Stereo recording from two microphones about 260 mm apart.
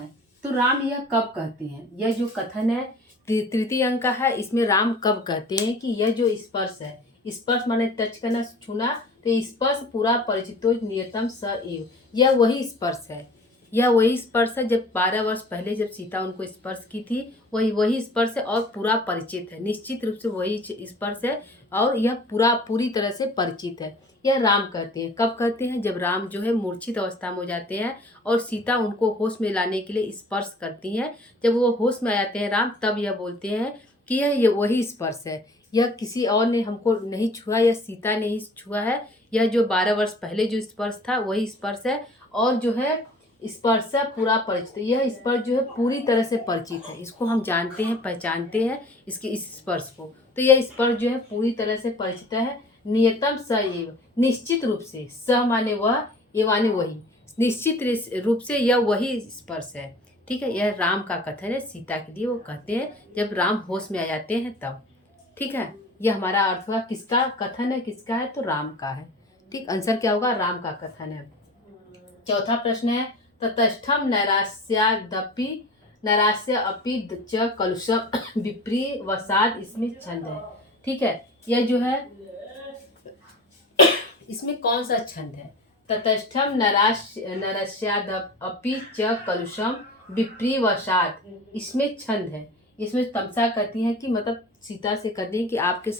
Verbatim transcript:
तो राम यह कब कहते हैं, यह जो कथन है तृतीय अंक का है, इसमें राम कब कहते हैं कि यह जो स्पर्श है, स्पर्श माने टच करना, छूना, तो स्पर्श पूरा परिचितो नियतम स एव, यह वही स्पर्श है, यह वही स्पर्श है जब बारह वर्ष पहले जब सीता उनको स्पर्श की थी, वही वही स्पर्श है और पूरा परिचित है, निश्चित रूप से वही स्पर्श है और यह पूरा पूरी तरह से परिचित है। यह राम कहते हैं, कब कहते हैं, जब राम जो है मूर्छित अवस्था में हो जाते हैं और सीता उनको होश में लाने के लिए स्पर्श करती हैं, जब वो होश में आ जाते हैं राम, तब यह बोलते हैं कि यह ये वही स्पर्श है, यह किसी और ने हमको नहीं छुआ, यह सीता ने ही छुआ है, यह जो बारह वर्ष पहले जो स्पर्श था वही स्पर्श है और जो है स्पर्श है पूरा परिचित, यह स्पर्श जो है पूरी तरह से परिचित है, इसको हम जानते हैं, पहचानते हैं इसके इस स्पर्श को, तो यह स्पर्श जो है पूरी तरह से परिचित है। नियतम स एव, निश्चित रूप से, स माने वह, एव माने वही, निश्चित रूप से यह वही स्पर्श है। ठीक है, यह राम का कथन है सीता के लिए, वो कहते हैं जब राम होश में आ जाते हैं तब। ठीक है, यह हमारा अर्थ हुआ, किसका कथन है, किसका है, तो राम का है। ठीक, आंसर क्या होगा, राम का कथन है। चौथा प्रश्न है ततष्ठम नैरास्यादपि नैरास्य अपि च कलुषम विप्रीवसाद, इसमें छंद है। ठीक है, यह जो है इसमें कौन सा छंद है, ततष्ठम नैरास्य नैरास्यादपि च कलुषम विप्रीवसाद, इसमें छंद है, इसमें तमसा कहती है कि मतलब सीता से कहती है कि आपके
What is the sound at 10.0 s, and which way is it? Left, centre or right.
Speech, centre.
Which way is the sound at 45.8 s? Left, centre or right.
Centre.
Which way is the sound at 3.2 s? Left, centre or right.
Centre.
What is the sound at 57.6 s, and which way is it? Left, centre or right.
A woman's voice, centre.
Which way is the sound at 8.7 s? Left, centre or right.
Left.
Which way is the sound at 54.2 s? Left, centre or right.
Centre.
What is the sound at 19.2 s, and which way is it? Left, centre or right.
A woman's voice, centre.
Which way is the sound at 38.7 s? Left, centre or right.
Centre.